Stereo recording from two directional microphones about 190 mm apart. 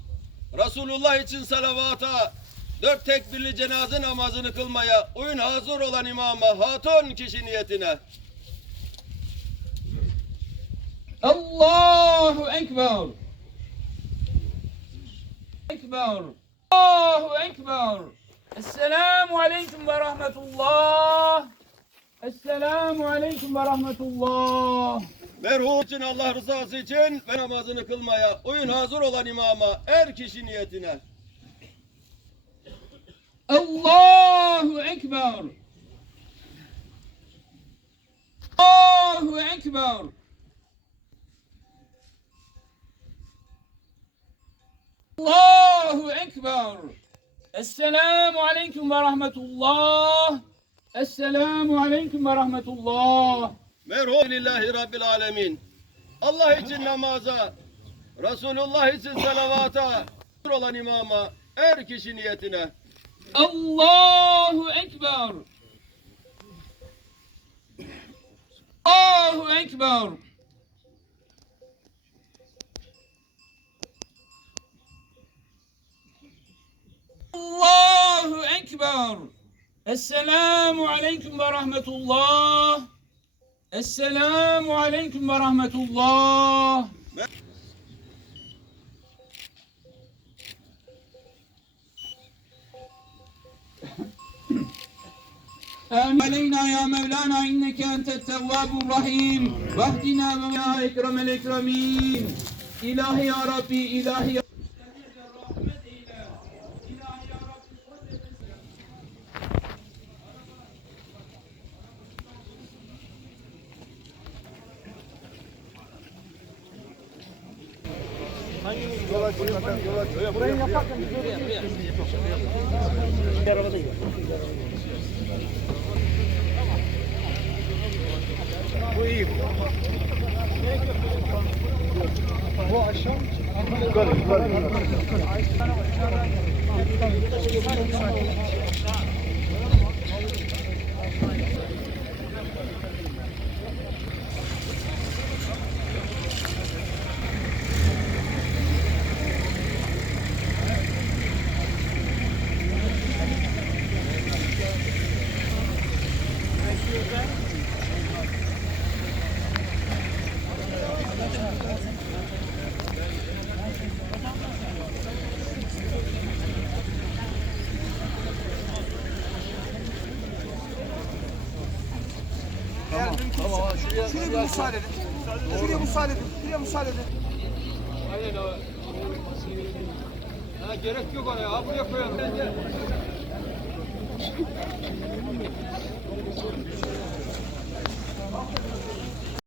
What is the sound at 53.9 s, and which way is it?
A man's voice, 90° right.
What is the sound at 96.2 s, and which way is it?
Speech, 10° right (ahead or behind).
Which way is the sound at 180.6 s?
30° left (ahead or behind).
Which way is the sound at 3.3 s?
70° right (ahead or behind).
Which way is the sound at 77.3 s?
30° right (ahead or behind).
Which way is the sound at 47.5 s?
30° right (ahead or behind).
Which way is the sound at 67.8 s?
55° right (ahead or behind).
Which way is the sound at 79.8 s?
35° right (ahead or behind).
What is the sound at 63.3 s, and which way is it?
Speech, 35° right (ahead or behind).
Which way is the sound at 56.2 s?
80° right.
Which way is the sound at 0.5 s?
70° right (ahead or behind).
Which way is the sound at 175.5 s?
15° left (ahead or behind).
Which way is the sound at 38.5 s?
20° right (ahead or behind).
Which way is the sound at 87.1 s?
70° right (ahead or behind).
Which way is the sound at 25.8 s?
80° right.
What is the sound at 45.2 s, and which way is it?
Speech, 25° right (ahead or behind).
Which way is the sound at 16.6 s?
15° right (ahead or behind).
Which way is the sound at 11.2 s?
20° right (ahead or behind).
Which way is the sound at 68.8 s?
30° right (ahead or behind).